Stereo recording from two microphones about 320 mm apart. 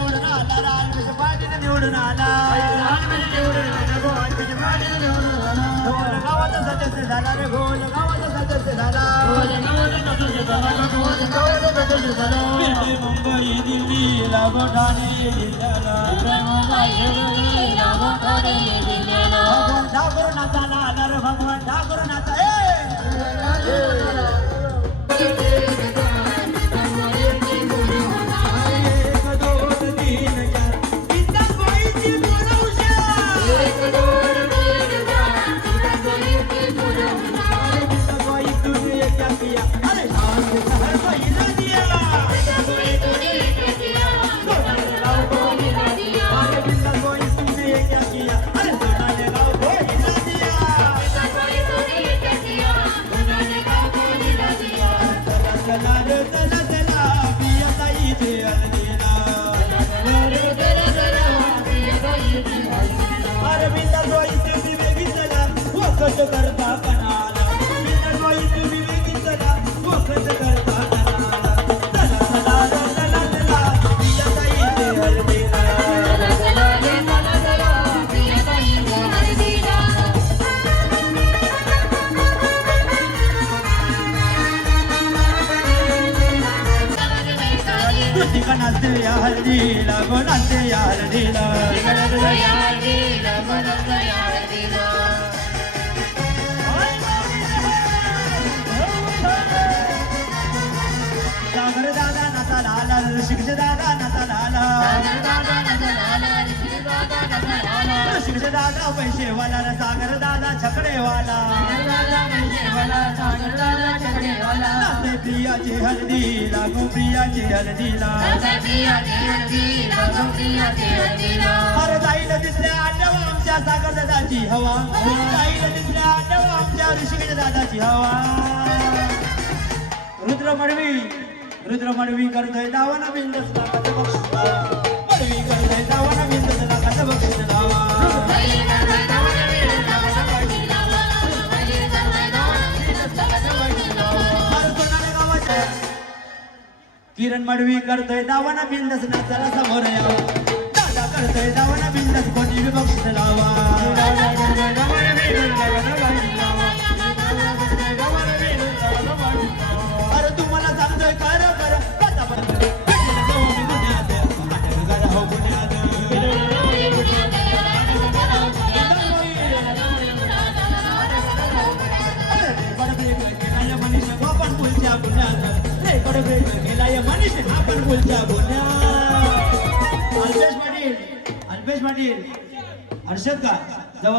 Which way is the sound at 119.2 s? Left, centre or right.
Centre.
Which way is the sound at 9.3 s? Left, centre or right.
Centre.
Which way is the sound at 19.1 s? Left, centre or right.
Centre.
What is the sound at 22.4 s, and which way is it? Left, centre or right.
Music, centre.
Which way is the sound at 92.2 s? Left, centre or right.
Centre.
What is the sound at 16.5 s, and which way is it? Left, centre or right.
Speech, centre.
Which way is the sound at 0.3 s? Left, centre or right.
Centre.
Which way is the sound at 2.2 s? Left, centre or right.
Centre.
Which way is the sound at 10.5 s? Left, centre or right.
Centre.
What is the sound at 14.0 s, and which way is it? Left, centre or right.
Speech, centre.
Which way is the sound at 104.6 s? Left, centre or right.
Centre.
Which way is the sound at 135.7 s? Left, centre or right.
Left.